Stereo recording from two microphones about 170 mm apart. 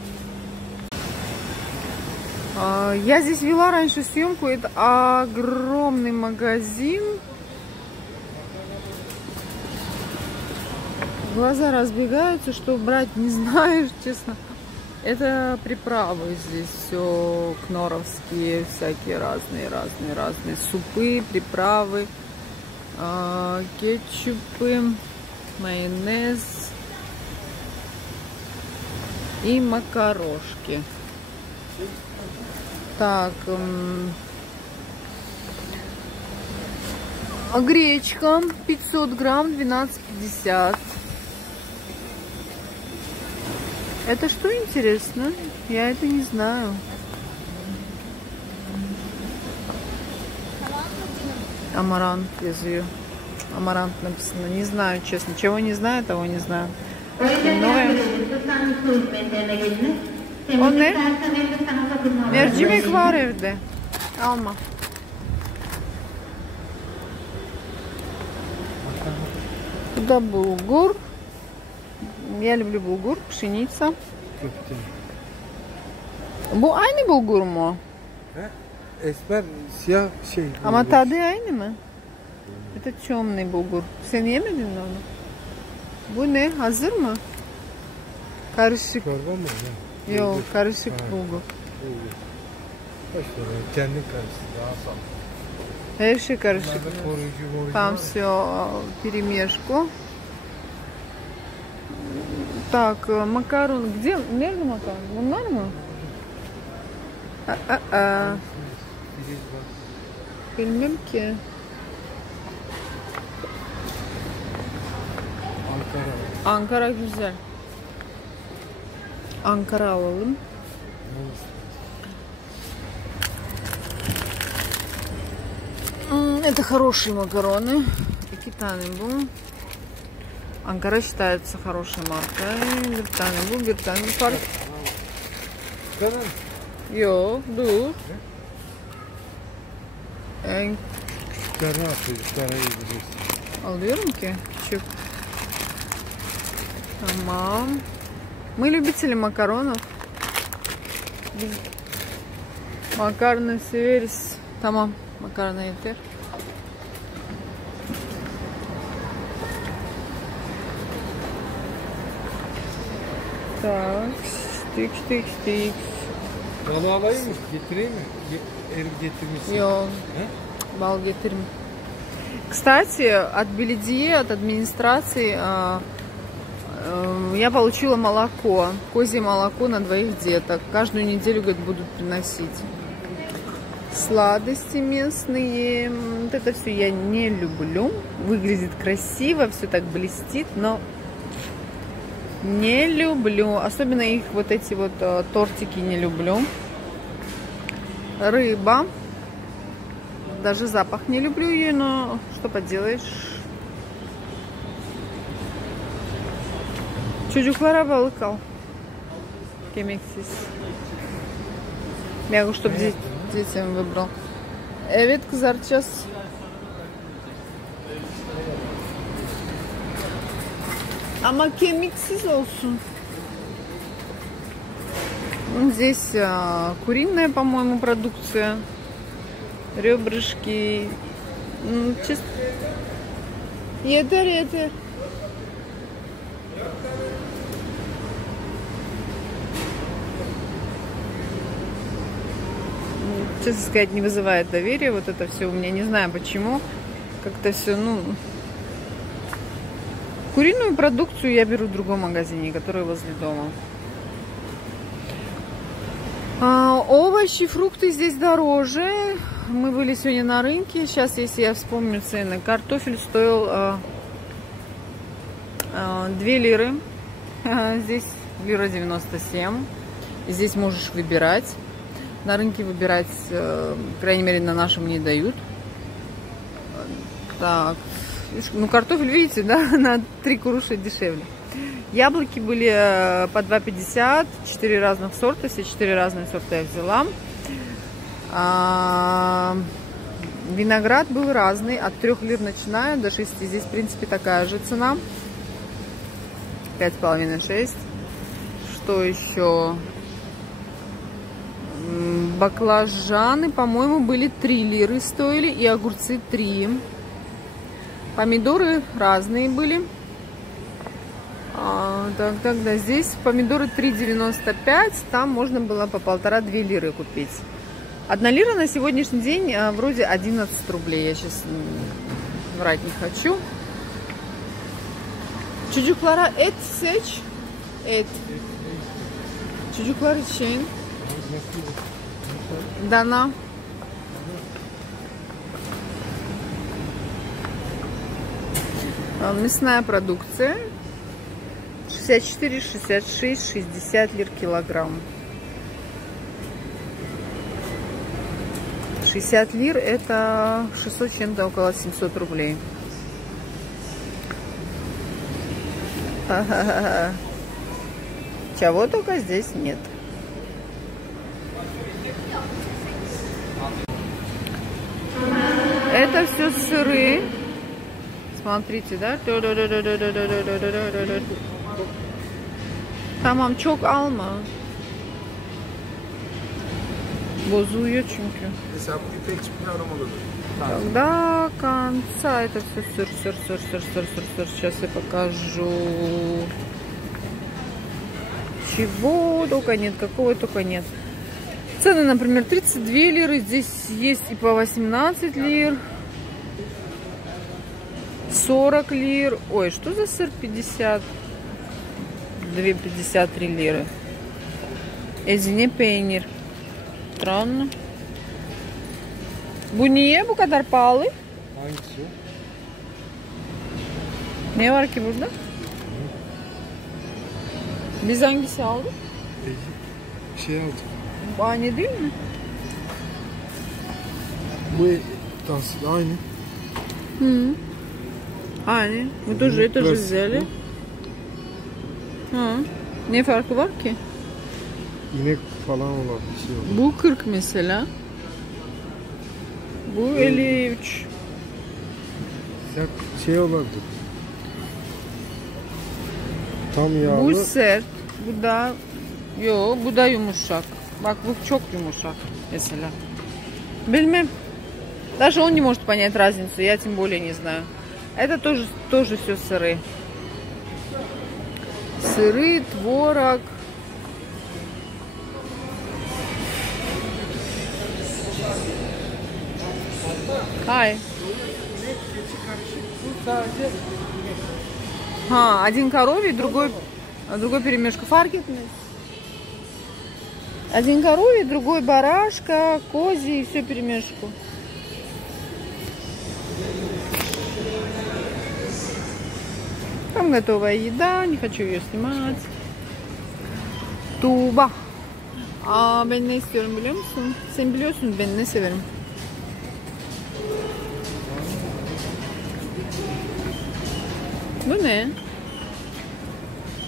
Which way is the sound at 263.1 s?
15° left (ahead or behind).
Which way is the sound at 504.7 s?
35° left (ahead or behind).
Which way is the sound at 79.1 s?
90° right.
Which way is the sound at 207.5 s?
10° left (ahead or behind).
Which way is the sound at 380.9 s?
10° right (ahead or behind).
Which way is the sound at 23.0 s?
20° left (ahead or behind).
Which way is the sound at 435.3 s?
35° right (ahead or behind).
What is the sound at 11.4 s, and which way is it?
Speech, 30° left (ahead or behind).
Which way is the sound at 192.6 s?
10° left (ahead or behind).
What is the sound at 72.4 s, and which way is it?
Speech, 15° left (ahead or behind).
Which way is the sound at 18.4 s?
15° left (ahead or behind).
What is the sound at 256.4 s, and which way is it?
A woman's voice, 20° left (ahead or behind).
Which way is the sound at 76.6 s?
30° left (ahead or behind).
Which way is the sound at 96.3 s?
5° left (ahead or behind).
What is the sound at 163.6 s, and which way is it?
Speech, 10° right (ahead or behind).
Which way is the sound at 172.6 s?
10° left (ahead or behind).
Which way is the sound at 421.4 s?
15° right (ahead or behind).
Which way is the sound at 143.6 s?
15° left (ahead or behind).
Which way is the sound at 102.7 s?
5° left (ahead or behind).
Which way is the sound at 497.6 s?
45° left (ahead or behind).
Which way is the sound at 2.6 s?
5° left (ahead or behind).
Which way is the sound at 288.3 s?
20° left (ahead or behind).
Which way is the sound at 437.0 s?
25° right (ahead or behind).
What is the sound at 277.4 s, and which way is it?
Speech, 35° left (ahead or behind).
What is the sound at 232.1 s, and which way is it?
Speech, 5° left (ahead or behind).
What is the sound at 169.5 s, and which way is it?
Speech, 25° left (ahead or behind).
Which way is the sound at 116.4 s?
30° left (ahead or behind).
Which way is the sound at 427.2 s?
20° right (ahead or behind).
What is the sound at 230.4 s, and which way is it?
Speech, 10° left (ahead or behind).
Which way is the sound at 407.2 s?
10° right (ahead or behind).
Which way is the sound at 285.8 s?
Centre (ahead or behind).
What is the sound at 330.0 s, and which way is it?
A woman's voice, 35° left (ahead or behind).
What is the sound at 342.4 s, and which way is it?
Speech, 10° left (ahead or behind).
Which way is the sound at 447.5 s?
15° right (ahead or behind).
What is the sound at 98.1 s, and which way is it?
Speech, 10° left (ahead or behind).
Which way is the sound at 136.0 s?
70° left (ahead or behind).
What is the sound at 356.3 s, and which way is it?
Speech, 10° left (ahead or behind).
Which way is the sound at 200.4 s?
20° left (ahead or behind).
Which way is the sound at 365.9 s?
10° right (ahead or behind).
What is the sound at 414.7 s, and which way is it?
Speech, 15° right (ahead or behind).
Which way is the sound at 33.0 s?
25° left (ahead or behind).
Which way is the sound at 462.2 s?
20° left (ahead or behind).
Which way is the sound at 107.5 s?
15° left (ahead or behind).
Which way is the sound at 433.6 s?
20° right (ahead or behind).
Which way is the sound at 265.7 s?
10° left (ahead or behind).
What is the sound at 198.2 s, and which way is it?
Speech, 15° left (ahead or behind).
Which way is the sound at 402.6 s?
Centre (ahead or behind).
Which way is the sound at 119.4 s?
45° left (ahead or behind).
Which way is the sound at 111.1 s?
50° left (ahead or behind).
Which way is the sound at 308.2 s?
20° left (ahead or behind).